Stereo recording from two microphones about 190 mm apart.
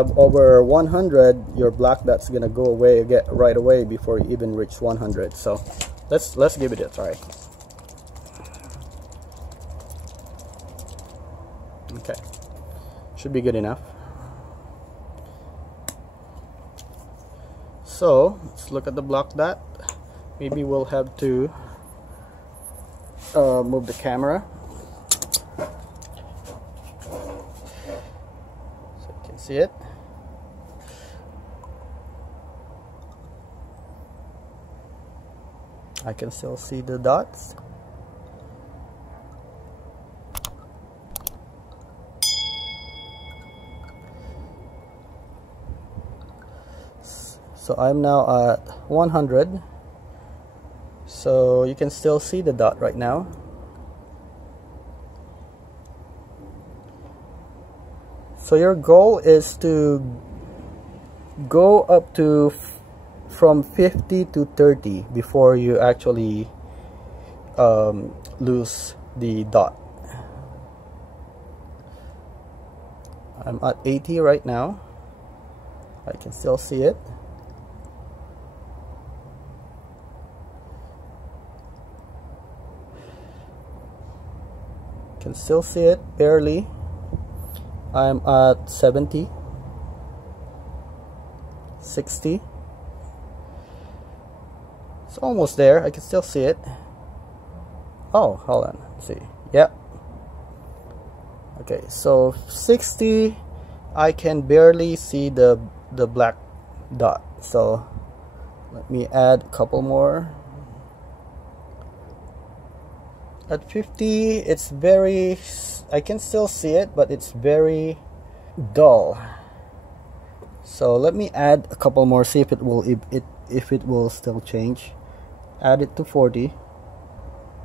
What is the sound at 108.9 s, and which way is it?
Speech, 20° right (ahead or behind).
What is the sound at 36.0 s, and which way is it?
Speech, 5° right (ahead or behind).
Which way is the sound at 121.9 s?
40° right (ahead or behind).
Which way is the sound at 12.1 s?
Centre (ahead or behind).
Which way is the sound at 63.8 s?
15° right (ahead or behind).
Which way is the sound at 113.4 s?
5° right (ahead or behind).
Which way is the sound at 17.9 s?
Centre (ahead or behind).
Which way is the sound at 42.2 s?
Centre (ahead or behind).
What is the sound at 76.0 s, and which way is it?
Speech, 10° right (ahead or behind).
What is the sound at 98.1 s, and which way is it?
Speech, 10° right (ahead or behind).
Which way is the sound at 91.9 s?
10° right (ahead or behind).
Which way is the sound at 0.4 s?
15° right (ahead or behind).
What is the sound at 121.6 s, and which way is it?
Speech, 25° right (ahead or behind).